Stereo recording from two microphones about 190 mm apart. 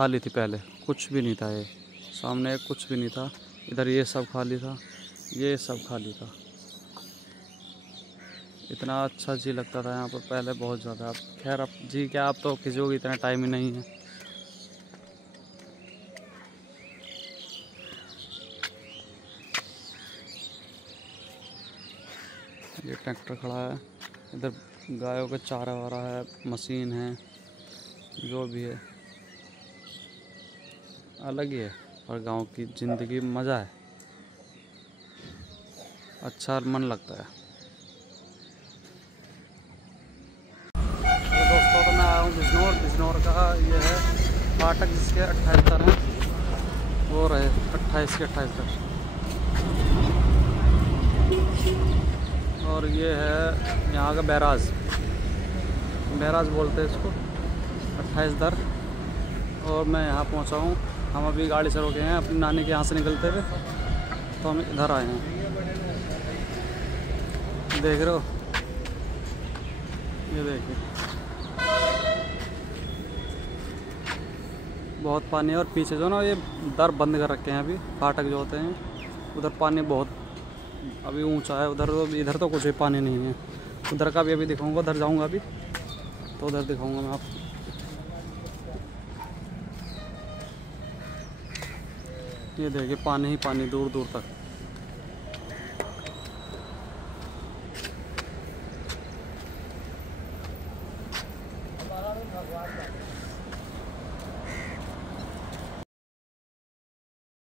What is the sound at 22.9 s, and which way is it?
Speech, centre (ahead or behind).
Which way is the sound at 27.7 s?
70° right (ahead or behind).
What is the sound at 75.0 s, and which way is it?
Speech, 10° right (ahead or behind).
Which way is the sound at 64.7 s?
10° right (ahead or behind).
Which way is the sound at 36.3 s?
Centre (ahead or behind).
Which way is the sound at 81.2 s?
10° right (ahead or behind).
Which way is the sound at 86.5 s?
20° right (ahead or behind).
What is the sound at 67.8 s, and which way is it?
Speech, 15° right (ahead or behind).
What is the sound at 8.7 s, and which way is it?
Speech, 5° right (ahead or behind).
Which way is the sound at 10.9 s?
Centre (ahead or behind).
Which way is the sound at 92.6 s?
10° right (ahead or behind).